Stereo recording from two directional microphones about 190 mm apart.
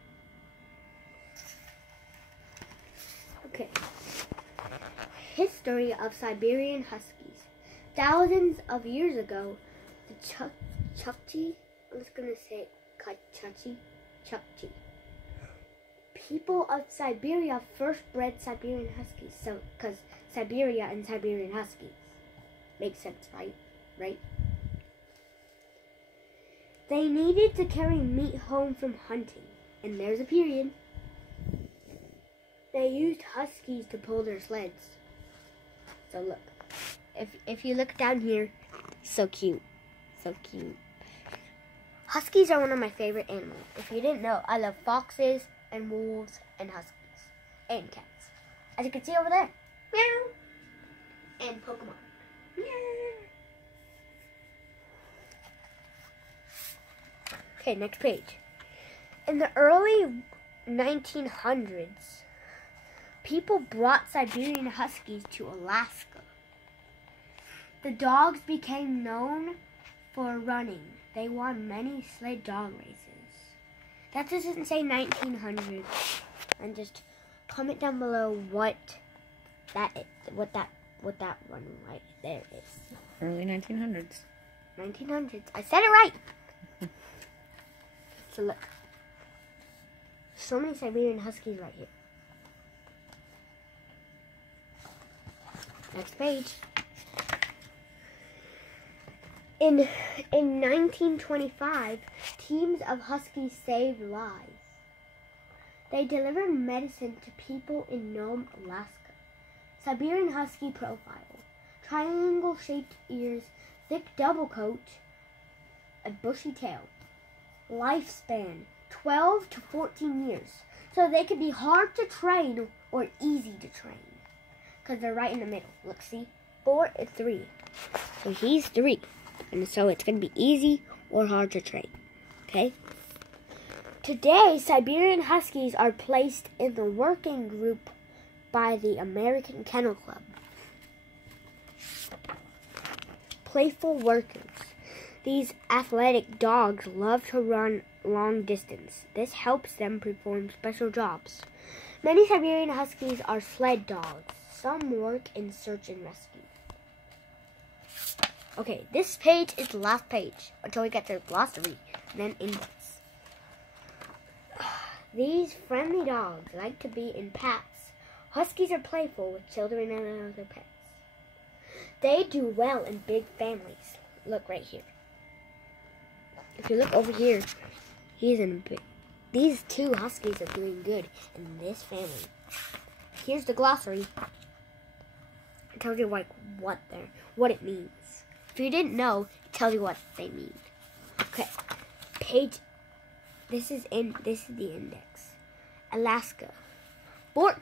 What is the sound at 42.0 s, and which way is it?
A woman's voice, centre (ahead or behind).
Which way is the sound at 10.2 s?
10° right (ahead or behind).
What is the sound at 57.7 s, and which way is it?
Speech, 10° left (ahead or behind).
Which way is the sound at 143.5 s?
15° left (ahead or behind).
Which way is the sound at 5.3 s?
5° right (ahead or behind).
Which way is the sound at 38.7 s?
25° left (ahead or behind).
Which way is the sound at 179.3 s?
50° left (ahead or behind).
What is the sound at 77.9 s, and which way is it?
Speech, 5° left (ahead or behind).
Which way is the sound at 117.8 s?
15° right (ahead or behind).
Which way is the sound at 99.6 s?
15° left (ahead or behind).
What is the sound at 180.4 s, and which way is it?
Speech, 25° right (ahead or behind).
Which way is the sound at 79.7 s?
15° left (ahead or behind).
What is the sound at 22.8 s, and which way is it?
A woman's voice, 5° right (ahead or behind).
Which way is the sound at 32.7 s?
5° right (ahead or behind).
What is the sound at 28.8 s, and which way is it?
A woman's voice, 5° right (ahead or behind).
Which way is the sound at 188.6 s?
Centre (ahead or behind).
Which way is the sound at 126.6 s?
15° left (ahead or behind).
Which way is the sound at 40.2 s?
30° left (ahead or behind).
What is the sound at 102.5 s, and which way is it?
A woman's voice, 10° right (ahead or behind).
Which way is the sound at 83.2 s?
40° right (ahead or behind).